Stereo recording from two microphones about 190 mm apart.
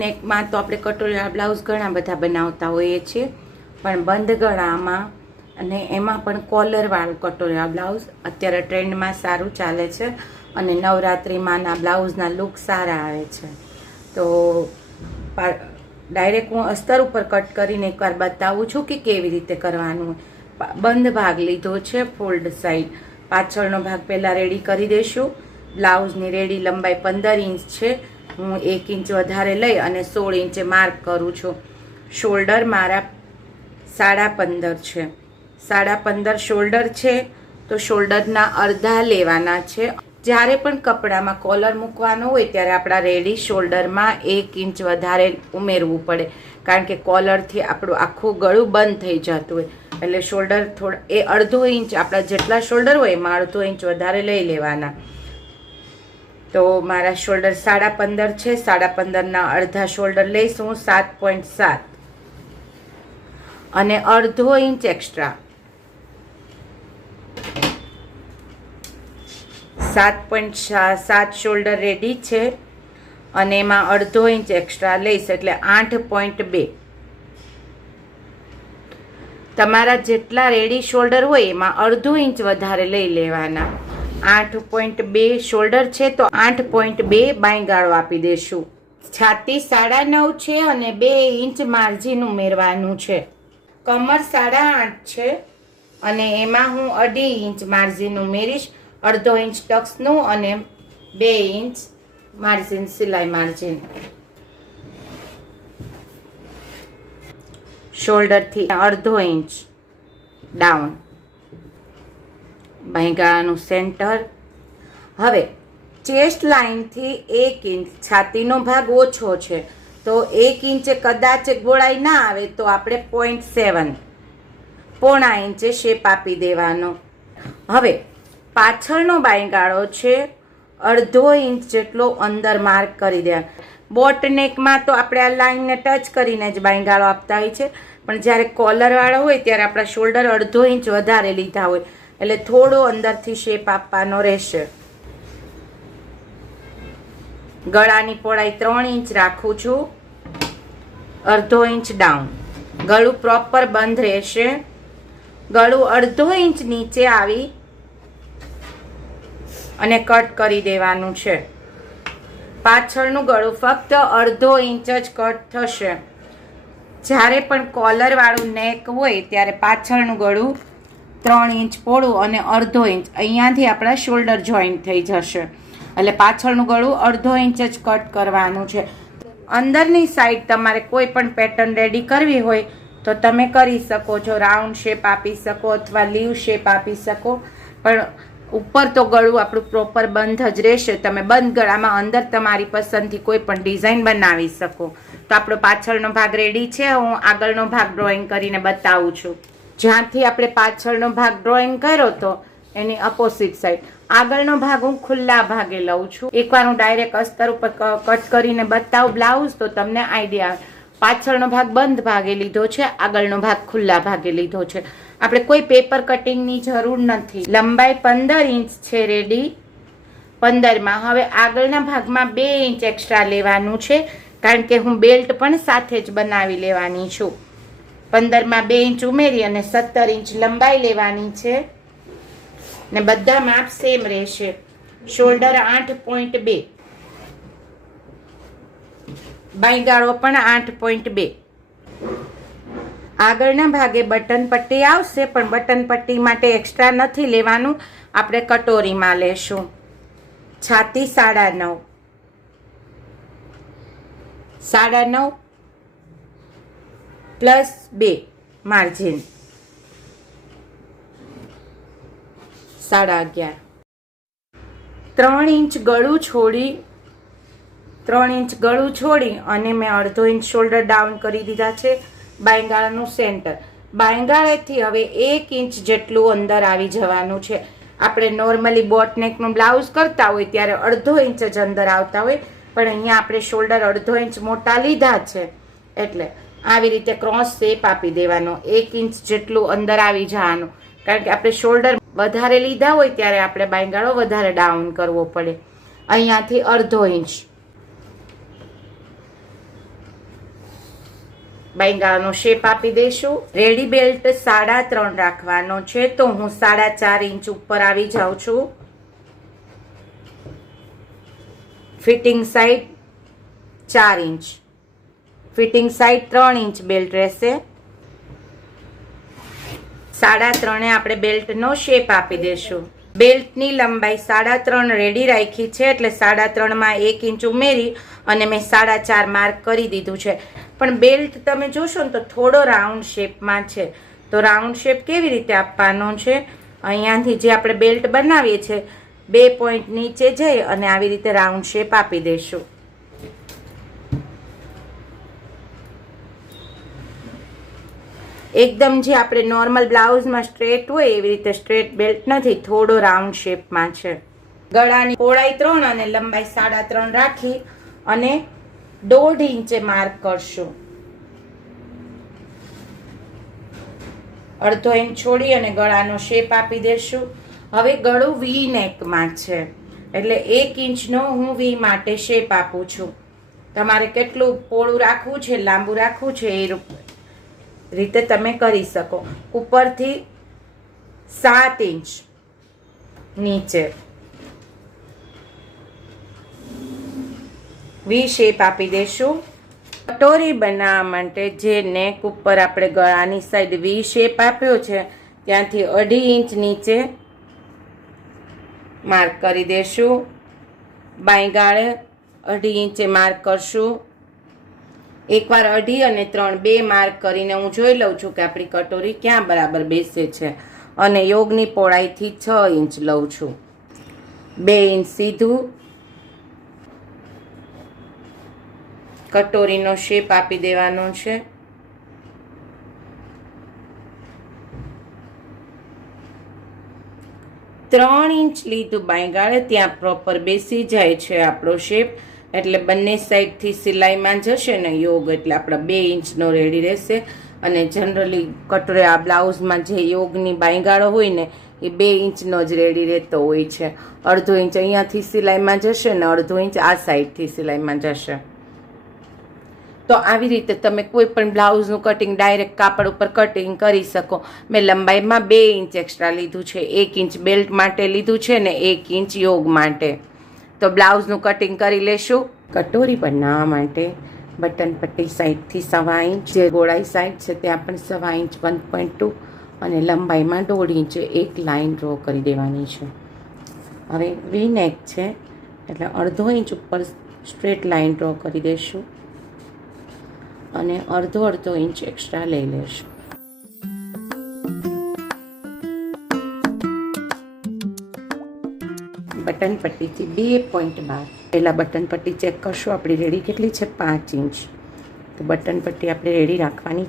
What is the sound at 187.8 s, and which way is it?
Speech, 5° right (ahead or behind).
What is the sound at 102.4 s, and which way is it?
A woman's voice, 20° right (ahead or behind).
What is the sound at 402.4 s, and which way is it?
Speech, 25° right (ahead or behind).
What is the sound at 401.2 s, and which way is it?
Speech, 30° right (ahead or behind).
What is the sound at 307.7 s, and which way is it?
A woman's voice, 10° left (ahead or behind).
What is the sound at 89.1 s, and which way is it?
A woman's voice, 35° right (ahead or behind).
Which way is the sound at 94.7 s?
40° right (ahead or behind).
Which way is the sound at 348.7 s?
15° left (ahead or behind).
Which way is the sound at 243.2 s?
15° right (ahead or behind).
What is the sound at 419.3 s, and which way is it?
Speech, 50° right (ahead or behind).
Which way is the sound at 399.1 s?
40° right (ahead or behind).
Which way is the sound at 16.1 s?
10° right (ahead or behind).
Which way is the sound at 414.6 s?
15° right (ahead or behind).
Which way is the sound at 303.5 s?
10° left (ahead or behind).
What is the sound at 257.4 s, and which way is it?
A woman's voice, 30° right (ahead or behind).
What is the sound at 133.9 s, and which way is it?
Speech, centre (ahead or behind).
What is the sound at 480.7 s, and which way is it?
Speech, 20° right (ahead or behind).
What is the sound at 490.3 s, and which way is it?
Speech, 25° right (ahead or behind).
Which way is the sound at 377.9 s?
15° right (ahead or behind).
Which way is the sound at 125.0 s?
10° right (ahead or behind).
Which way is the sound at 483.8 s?
Centre (ahead or behind).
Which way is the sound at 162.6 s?
10° right (ahead or behind).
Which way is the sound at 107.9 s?
15° right (ahead or behind).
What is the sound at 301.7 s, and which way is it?
A woman's voice, 5° right (ahead or behind).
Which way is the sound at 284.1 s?
15° right (ahead or behind).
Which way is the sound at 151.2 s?
5° left (ahead or behind).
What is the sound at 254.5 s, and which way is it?
A woman's voice, 25° right (ahead or behind).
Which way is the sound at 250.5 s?
20° right (ahead or behind).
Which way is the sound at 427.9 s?
35° right (ahead or behind).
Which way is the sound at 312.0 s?
Centre (ahead or behind).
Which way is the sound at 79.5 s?
5° right (ahead or behind).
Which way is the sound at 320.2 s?
5° right (ahead or behind).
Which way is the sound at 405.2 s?
40° right (ahead or behind).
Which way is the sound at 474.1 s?
20° right (ahead or behind).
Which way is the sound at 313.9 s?
15° left (ahead or behind).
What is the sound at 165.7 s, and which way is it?
Speech, centre (ahead or behind).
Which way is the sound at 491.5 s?
5° left (ahead or behind).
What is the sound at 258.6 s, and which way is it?
Speech, 10° right (ahead or behind).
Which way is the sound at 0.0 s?
Centre (ahead or behind).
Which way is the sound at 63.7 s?
10° right (ahead or behind).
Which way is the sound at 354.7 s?
25° right (ahead or behind).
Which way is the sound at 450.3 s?
5° right (ahead or behind).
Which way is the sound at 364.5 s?
30° right (ahead or behind).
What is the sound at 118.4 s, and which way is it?
Speech, 15° right (ahead or behind).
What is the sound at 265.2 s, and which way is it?
Speech, 10° right (ahead or behind).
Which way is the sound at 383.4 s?
15° right (ahead or behind).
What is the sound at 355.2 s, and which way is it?
A woman's voice, 35° right (ahead or behind).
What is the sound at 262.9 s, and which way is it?
A woman's voice, 25° right (ahead or behind).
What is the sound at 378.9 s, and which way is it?
A woman's voice, 15° right (ahead or behind).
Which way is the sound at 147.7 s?
10° right (ahead or behind).